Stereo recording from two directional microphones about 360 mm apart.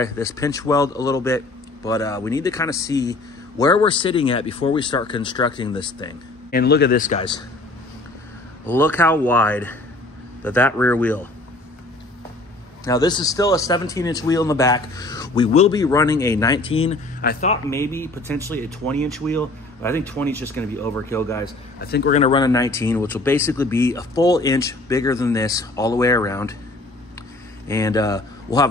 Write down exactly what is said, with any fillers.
this pinch weld a little bit, but uh, we need to kind of see where we're sitting at before we start constructing this thing. And look at this, guys. Look how wide that that rear wheel. Now this is still a seventeen inch wheel in the back. We will be running a nineteen. I thought maybe potentially a twenty inch wheel, but I think twenty is just gonna be overkill, guys. I think we're gonna run a nineteen, which will basically be a full inch bigger than this all the way around. And uh, we'll have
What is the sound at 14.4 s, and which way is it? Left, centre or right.
Speech, centre.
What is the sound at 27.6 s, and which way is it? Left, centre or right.
Speech, centre.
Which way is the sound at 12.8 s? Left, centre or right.
Centre.